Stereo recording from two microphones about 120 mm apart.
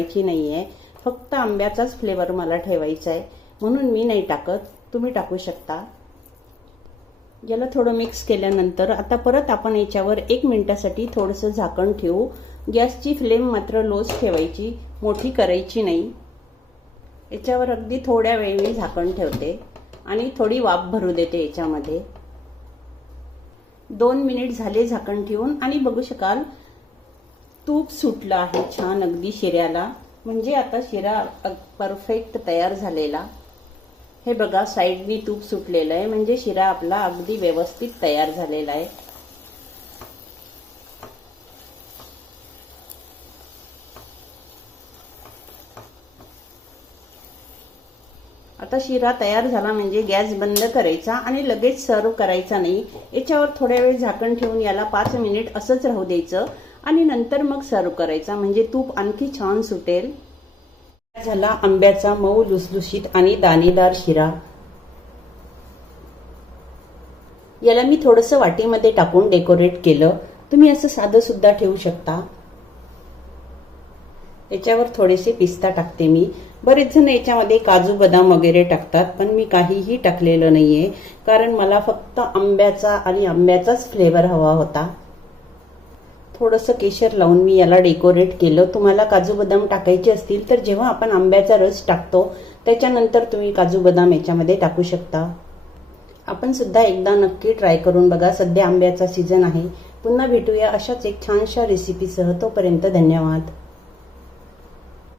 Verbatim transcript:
नाहीये, फक्त आंब्याचाच फ्लेवर मला ठेवायचा आहे म्हणून मी नाही टाकत, तुम्ही टाकू शकता। याला थोडं मिक्स केल्यानंतर आता परत आपण याच्यावर एक मिनिटासाठी थोडंसं झाकण ठेवू। गॅसची फ्लेम मात्र लोच ठेवायची, मोठी करायची नाही। याच्यावर अगदी थोड्या वेळ मी झाकण ठेवते आणि थोडी वाफ भरू देते याच्यामध्ये। दोन मिनिट झाले झाकण ठेवून आणि बघू शकाल तूप सुटलं आहे छान अगदी शिऱ्याला, म्हणजे आता शिरा परफेक्ट तयार झालेला। हे बघा साईडनी तूप सुटलेलं आहे, म्हणजे शिरा आपला अगदी व्यवस्थित तयार झालेला आहे। आता शिरा तयार झाला म्हणजे गॅस बंद करायचा आणि लगेच सर्व करायचा नाही। याच्यावर थोड्या वेळ झाकण ठेवून याला पाच मिनिट असंच राहू द्यायचं आणि नंतर मग सर्व करायचा, म्हणजे तूप आणखी छान सुटेल। झाला आंब्याचा मऊ लुसलुशीत आणि दाणेदार शिरा। याला मी थोडंसं वाटीमध्ये टाकून डेकोरेट केलं, तुम्ही असं साधं सुद्धा ठेवू शकता। याच्यावर थोडेसे पिस्ता टाकते मी, बरेच जण याच्यामध्ये काजू बदाम वगैरे टाकतात, पण मी काहीही टाकलेलं नाहीये कारण मला फक्त आंब्याचा आणि आंब्याचाच फ्लेवर हवा होता। थोडंसं केशर लावून मी याला डेकोरेट केलं। तुम्हाला काजू बदाम टाकायचे असतील तर जेव्हा आपण आंब्याचा रस टाकतो त्याच्यानंतर तुम्ही काजू बदाम याच्यामध्ये टाकू शकता। आपण सुद्धा एकदा नक्की ट्राय करून बघा, सध्या आंब्याचा सीझन आहे। पुन्हा भेटूया अशाच एक छानशा रेसिपीसह, तोपर्यंत धन्यवाद।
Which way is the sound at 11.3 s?
50° left (ahead or behind).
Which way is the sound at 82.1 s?
40° left (ahead or behind).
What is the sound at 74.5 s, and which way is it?
A woman's voice, 40° left (ahead or behind).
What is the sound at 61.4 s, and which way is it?
Speech, 40° left (ahead or behind).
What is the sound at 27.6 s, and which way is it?
A woman's voice, 50° left (ahead or behind).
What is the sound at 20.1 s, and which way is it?
Speech, 25° left (ahead or behind).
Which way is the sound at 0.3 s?
40° left (ahead or behind).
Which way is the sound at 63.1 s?
45° left (ahead or behind).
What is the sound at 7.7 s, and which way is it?
Speech, 50° left (ahead or behind).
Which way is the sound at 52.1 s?
45° left (ahead or behind).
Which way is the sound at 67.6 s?
35° left (ahead or behind).